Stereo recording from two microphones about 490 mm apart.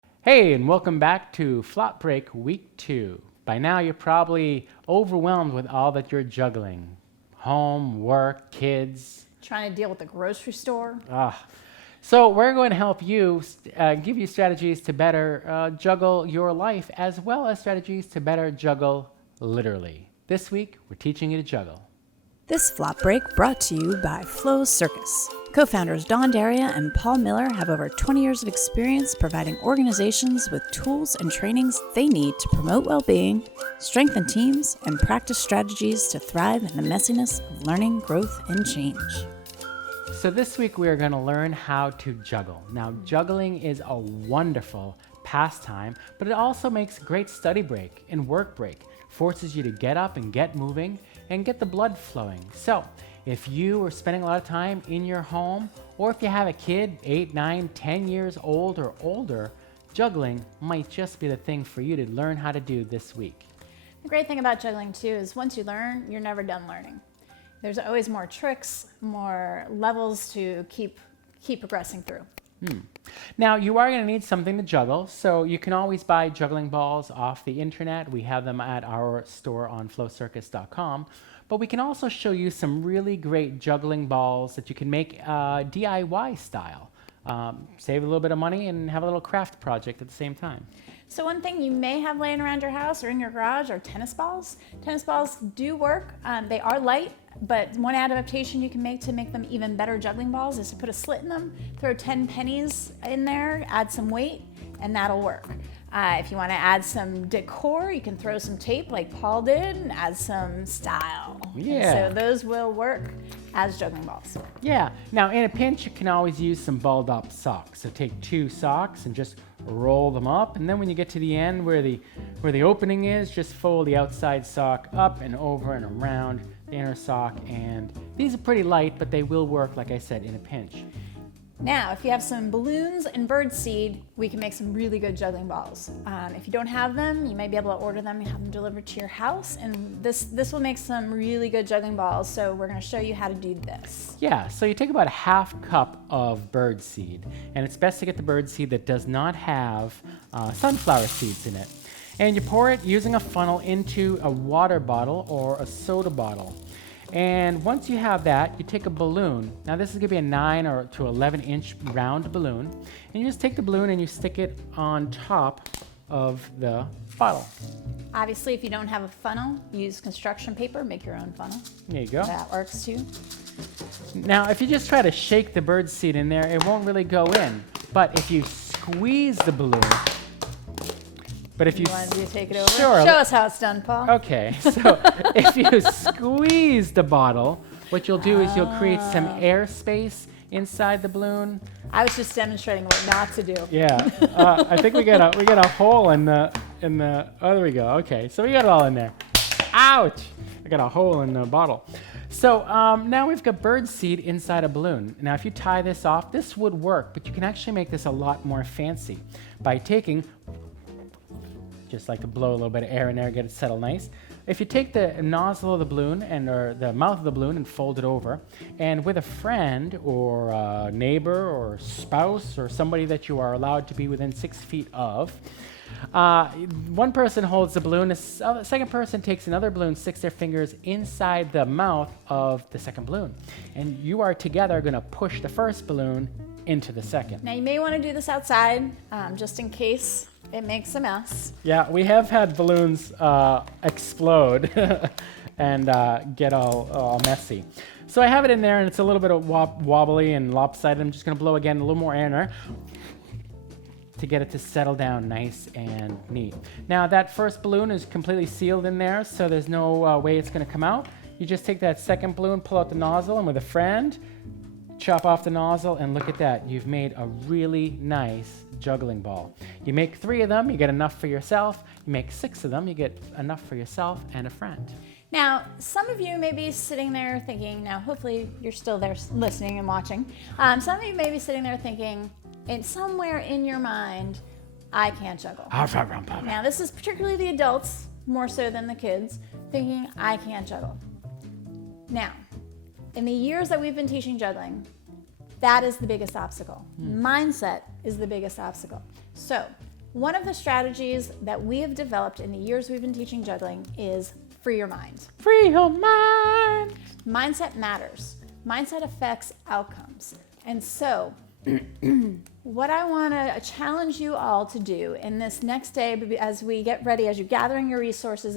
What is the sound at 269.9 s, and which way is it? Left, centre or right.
Speech, right.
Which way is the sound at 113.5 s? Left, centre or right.
Left.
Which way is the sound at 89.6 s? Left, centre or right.
Right.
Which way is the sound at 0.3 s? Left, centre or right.
Right.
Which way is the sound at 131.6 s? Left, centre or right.
Left.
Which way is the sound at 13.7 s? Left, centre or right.
Right.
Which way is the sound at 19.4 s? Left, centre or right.
Right.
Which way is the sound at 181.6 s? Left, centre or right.
Right.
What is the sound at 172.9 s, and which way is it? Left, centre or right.
Speech, left.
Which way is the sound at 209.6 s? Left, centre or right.
Right.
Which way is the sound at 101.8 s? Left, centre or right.
Left.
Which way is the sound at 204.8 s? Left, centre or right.
Right.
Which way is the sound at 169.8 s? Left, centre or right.
Left.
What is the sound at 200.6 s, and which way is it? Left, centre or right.
Speech, right.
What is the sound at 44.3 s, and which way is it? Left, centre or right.
Speech, right.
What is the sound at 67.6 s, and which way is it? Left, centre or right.
A woman's voice, left.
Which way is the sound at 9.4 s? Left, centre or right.
Left.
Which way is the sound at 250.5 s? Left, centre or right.
Right.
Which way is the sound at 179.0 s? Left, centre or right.
Right.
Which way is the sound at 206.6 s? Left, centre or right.
Right.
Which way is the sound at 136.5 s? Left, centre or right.
Left.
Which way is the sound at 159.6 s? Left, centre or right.
Right.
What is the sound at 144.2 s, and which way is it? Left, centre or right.
Speech, right.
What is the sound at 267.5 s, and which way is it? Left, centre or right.
Speech, right.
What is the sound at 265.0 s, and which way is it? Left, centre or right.
Speech, right.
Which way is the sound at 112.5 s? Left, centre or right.
Left.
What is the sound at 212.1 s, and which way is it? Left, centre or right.
Speech, right.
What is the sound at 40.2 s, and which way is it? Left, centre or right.
Speech, right.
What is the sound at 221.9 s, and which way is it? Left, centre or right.
Speech, right.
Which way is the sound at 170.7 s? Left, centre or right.
Left.